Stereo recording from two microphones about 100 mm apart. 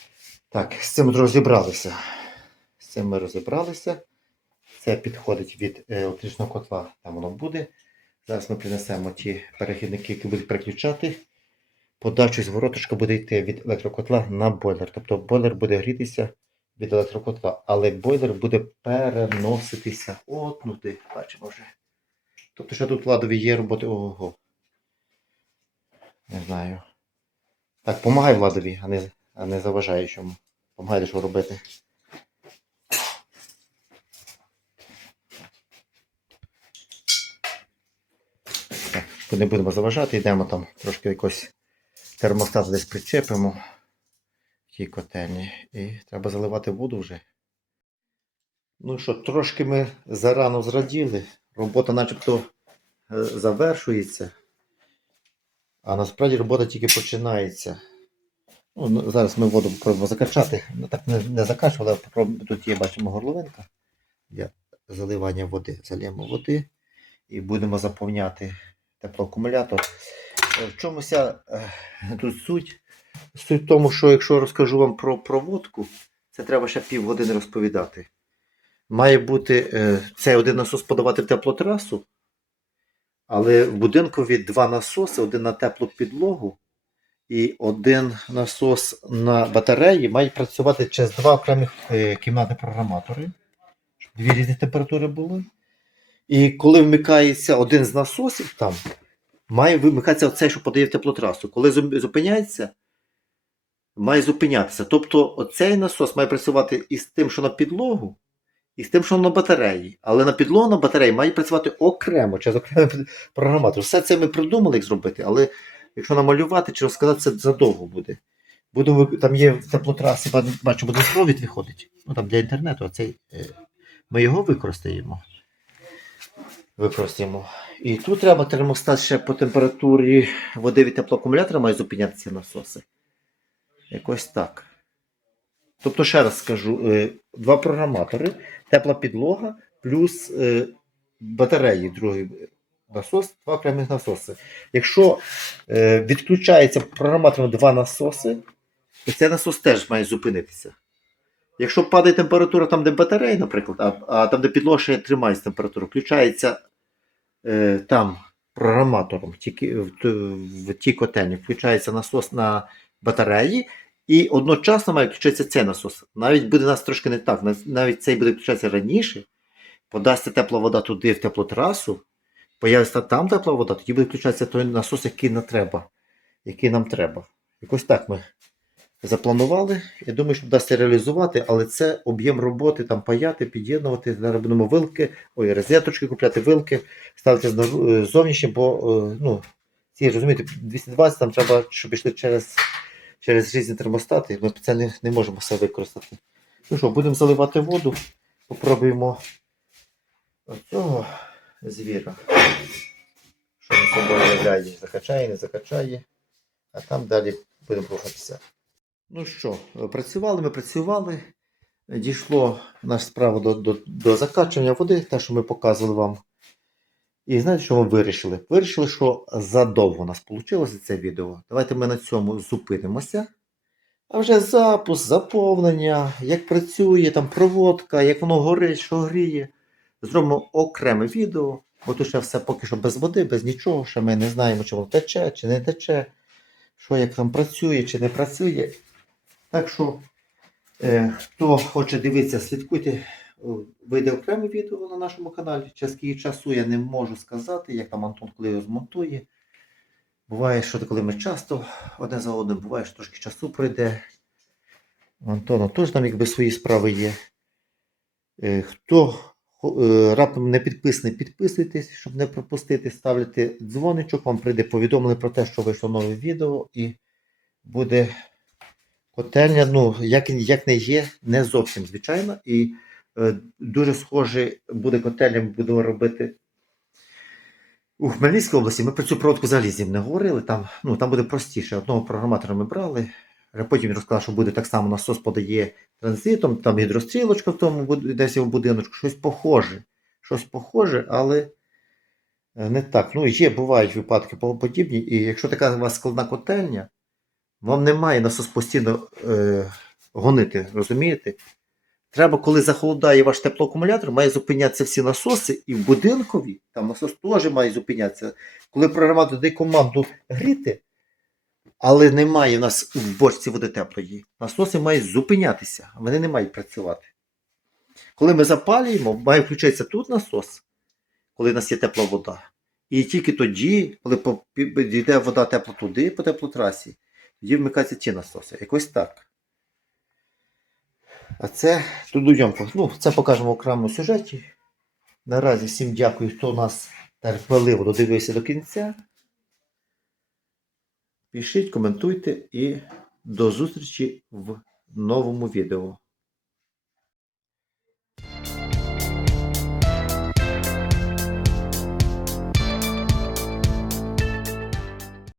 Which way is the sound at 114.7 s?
55° right (ahead or behind).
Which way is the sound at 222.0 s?
35° right (ahead or behind).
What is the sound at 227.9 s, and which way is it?
Speech, 25° right (ahead or behind).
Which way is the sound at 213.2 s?
35° right (ahead or behind).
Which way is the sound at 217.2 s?
25° right (ahead or behind).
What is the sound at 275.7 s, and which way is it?
Speech, 10° right (ahead or behind).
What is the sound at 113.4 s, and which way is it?
Speech, 55° right (ahead or behind).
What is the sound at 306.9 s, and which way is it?
Speech, 40° right (ahead or behind).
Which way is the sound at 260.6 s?
35° right (ahead or behind).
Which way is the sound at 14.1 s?
20° right (ahead or behind).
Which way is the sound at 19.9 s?
30° right (ahead or behind).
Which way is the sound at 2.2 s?
40° right (ahead or behind).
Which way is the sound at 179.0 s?
50° right (ahead or behind).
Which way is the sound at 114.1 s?
65° right (ahead or behind).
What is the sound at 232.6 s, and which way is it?
Speech, 40° right (ahead or behind).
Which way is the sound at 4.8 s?
25° right (ahead or behind).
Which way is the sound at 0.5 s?
35° right (ahead or behind).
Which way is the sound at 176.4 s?
30° right (ahead or behind).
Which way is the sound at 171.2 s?
25° right (ahead or behind).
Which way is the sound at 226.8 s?
65° right (ahead or behind).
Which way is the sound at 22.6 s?
40° right (ahead or behind).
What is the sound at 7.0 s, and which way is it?
Speech, 25° right (ahead or behind).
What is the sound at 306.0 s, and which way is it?
Speech, 25° right (ahead or behind).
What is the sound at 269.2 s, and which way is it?
Speech, 45° right (ahead or behind).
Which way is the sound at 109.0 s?
Centre (ahead or behind).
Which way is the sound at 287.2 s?
30° right (ahead or behind).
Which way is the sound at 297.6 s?
35° right (ahead or behind).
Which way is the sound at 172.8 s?
Centre (ahead or behind).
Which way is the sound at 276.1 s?
Centre (ahead or behind).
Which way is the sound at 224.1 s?
50° right (ahead or behind).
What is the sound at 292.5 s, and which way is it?
Speech, 25° right (ahead or behind).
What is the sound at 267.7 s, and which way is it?
Speech, 35° right (ahead or behind).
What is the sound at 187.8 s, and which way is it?
Speech, 35° right (ahead or behind).